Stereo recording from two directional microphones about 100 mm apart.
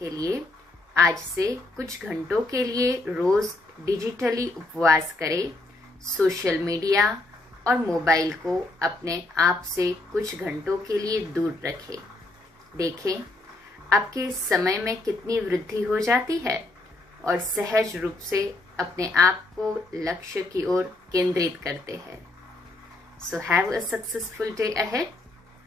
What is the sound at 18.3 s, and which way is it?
Speech, 35° right (ahead or behind).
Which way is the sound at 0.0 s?
30° right (ahead or behind).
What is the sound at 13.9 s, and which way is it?
Speech, 30° right (ahead or behind).